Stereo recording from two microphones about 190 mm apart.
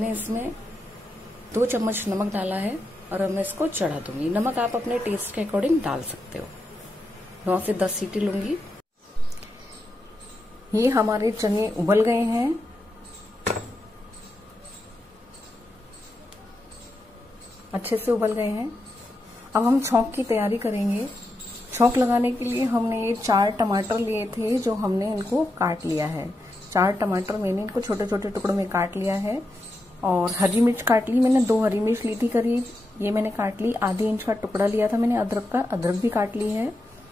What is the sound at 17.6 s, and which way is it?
A woman's voice, 10° right (ahead or behind).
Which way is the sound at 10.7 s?
15° right (ahead or behind).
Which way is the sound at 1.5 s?
10° right (ahead or behind).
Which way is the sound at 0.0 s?
10° right (ahead or behind).